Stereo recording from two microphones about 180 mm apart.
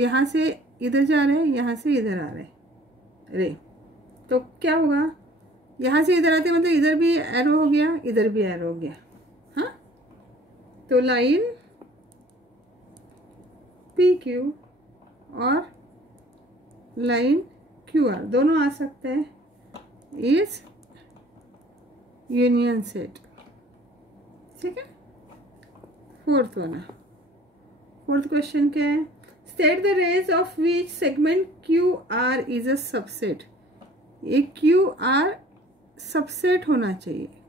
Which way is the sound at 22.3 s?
70° right (ahead or behind).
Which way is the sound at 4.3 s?
75° right (ahead or behind).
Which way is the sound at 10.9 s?
70° right (ahead or behind).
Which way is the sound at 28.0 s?
70° right (ahead or behind).